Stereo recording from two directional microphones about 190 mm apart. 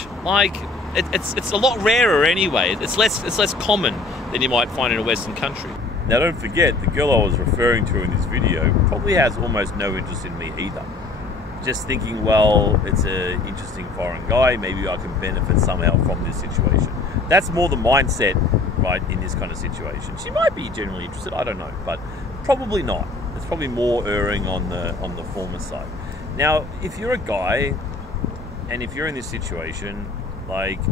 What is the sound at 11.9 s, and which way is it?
Speech, 20° right (ahead or behind).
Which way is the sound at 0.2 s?
5° right (ahead or behind).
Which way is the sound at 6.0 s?
15° right (ahead or behind).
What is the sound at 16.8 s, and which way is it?
Speech, 15° right (ahead or behind).